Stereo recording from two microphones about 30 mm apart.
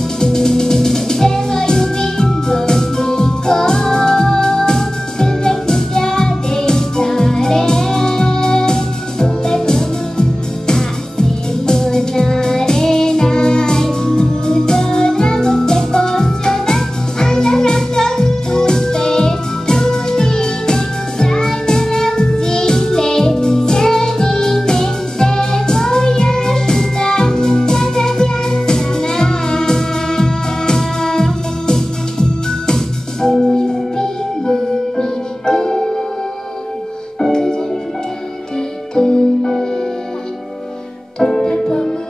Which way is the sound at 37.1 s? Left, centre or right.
Centre.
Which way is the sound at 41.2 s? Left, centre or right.
Centre.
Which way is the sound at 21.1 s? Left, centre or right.
Left.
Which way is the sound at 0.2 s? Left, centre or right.
Left.